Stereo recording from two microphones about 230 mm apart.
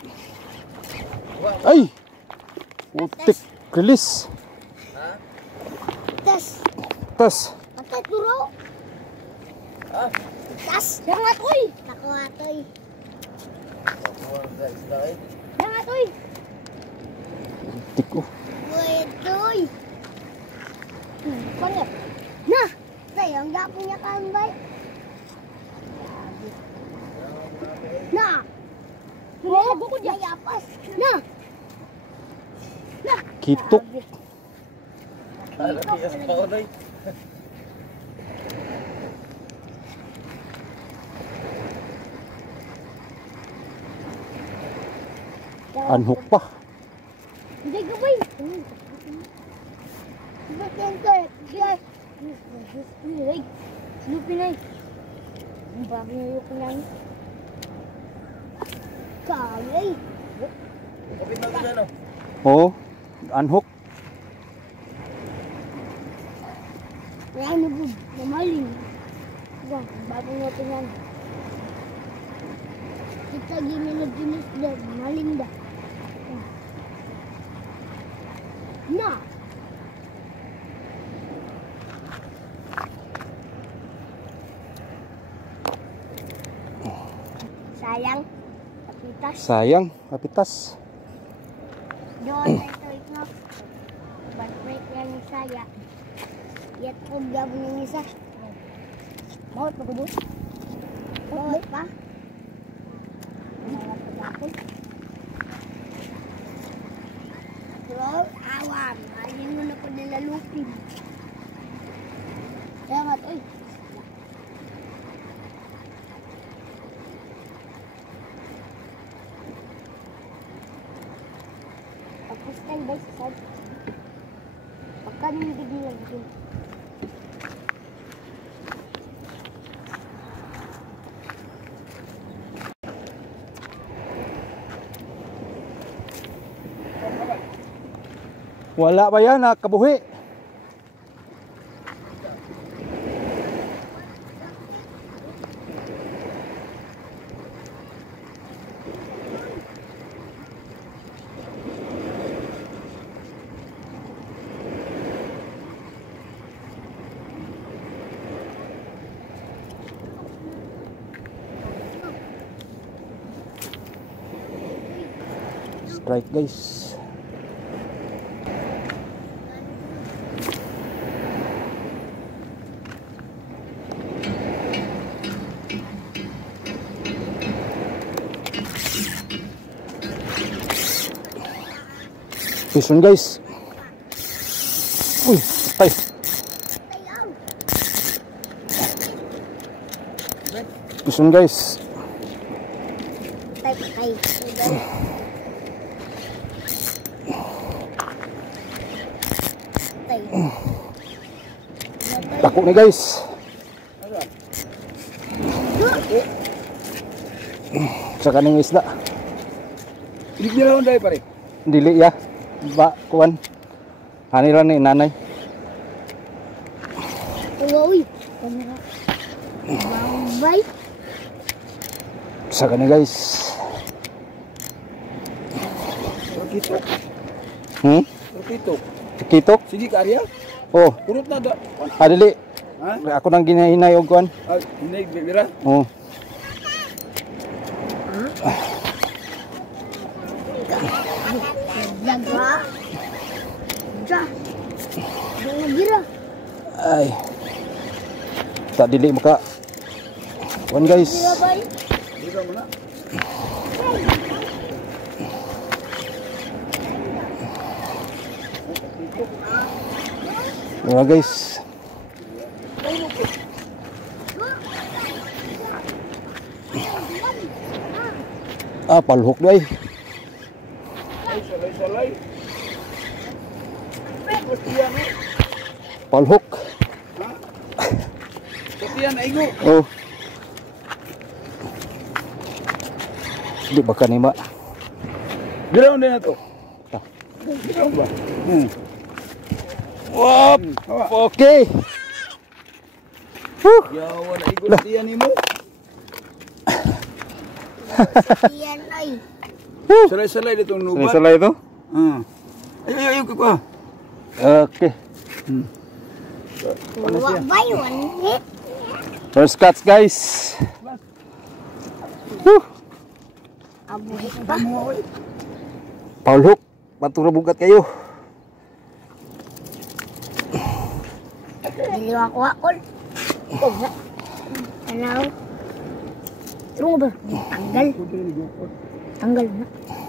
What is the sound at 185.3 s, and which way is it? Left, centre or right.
Speech, left.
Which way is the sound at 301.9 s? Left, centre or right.
Centre.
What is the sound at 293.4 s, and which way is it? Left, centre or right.
Run, centre.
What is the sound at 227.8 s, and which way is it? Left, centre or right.
A man's voice, centre.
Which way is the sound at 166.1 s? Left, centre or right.
Centre.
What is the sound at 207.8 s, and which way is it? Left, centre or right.
Speech, centre.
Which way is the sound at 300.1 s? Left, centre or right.
Left.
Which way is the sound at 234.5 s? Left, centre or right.
Left.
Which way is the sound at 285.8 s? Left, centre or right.
Left.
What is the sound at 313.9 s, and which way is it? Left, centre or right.
Speech, centre.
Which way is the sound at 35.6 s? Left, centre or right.
Left.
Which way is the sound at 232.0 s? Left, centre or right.
Centre.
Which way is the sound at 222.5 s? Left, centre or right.
Centre.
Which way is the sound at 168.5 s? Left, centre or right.
Right.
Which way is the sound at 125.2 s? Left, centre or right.
Right.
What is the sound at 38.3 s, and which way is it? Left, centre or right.
Vehicle, right.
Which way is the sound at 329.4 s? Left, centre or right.
Centre.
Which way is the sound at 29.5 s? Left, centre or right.
Right.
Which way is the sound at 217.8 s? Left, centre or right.
Left.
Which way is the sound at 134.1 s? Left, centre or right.
Right.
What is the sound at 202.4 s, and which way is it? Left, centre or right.
Speech, centre.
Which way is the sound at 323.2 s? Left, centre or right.
Centre.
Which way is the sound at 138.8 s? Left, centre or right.
Left.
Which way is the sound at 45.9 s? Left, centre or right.
Centre.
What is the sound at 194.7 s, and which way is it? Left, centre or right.
Speech, centre.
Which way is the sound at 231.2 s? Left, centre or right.
Left.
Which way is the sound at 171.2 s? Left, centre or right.
Right.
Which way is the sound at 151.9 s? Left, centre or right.
Right.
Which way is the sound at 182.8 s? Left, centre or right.
Centre.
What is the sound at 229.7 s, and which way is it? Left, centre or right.
Speech, left.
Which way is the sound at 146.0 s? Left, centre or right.
Right.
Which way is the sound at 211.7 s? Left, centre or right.
Centre.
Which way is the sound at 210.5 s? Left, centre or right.
Left.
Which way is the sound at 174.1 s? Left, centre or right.
Right.